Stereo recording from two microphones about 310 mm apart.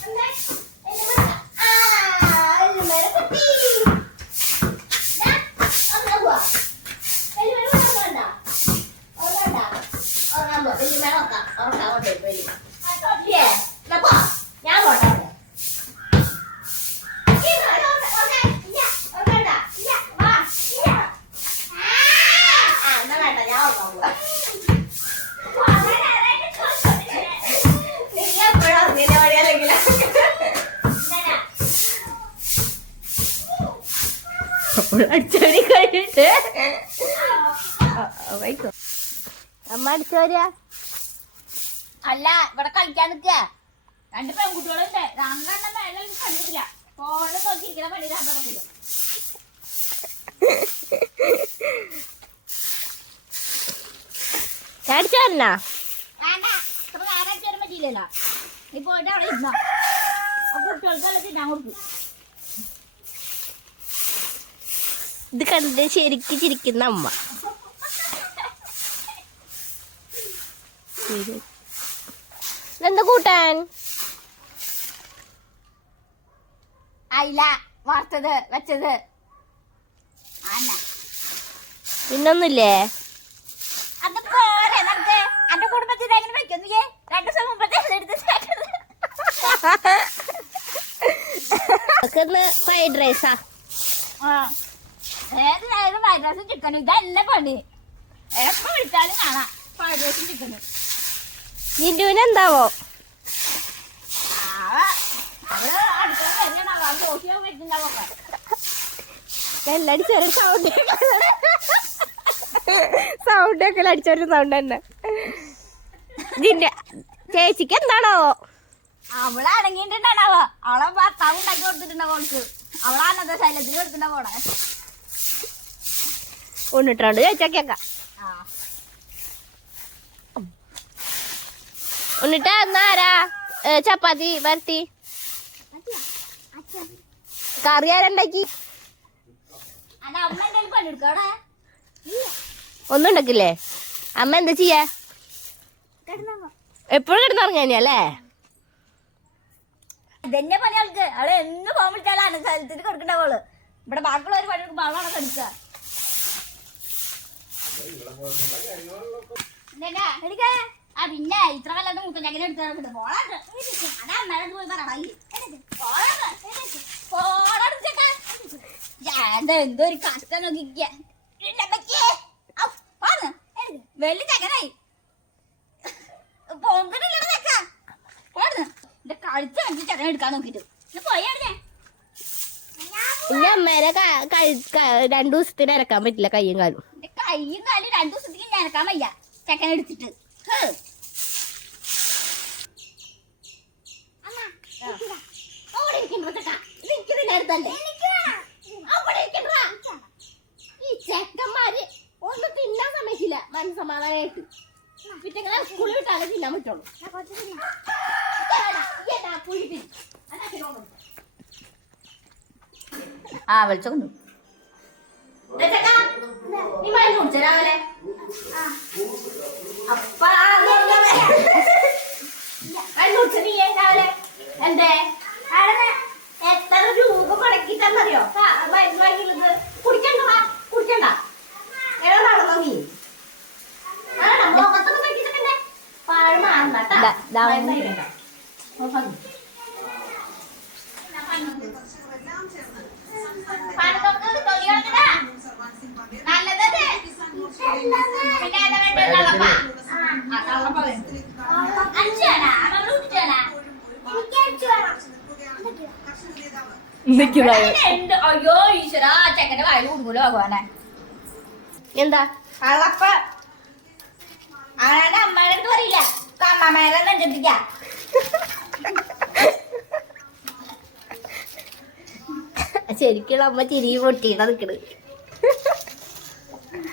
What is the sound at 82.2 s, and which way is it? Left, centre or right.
Speech, centre.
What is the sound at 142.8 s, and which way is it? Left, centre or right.
A woman's voice, centre.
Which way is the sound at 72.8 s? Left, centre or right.
Centre.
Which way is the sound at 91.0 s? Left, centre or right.
Centre.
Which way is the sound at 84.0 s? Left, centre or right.
Centre.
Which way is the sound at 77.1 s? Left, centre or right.
Centre.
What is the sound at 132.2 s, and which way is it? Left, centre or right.
A child's voice, centre.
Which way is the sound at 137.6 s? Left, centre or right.
Centre.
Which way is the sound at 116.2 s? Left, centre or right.
Centre.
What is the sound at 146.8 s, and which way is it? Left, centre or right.
A woman's voice, centre.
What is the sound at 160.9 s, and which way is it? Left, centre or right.
A woman's voice, centre.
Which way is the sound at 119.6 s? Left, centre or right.
Centre.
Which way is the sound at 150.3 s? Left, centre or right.
Centre.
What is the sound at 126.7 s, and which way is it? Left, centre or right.
A child's voice, centre.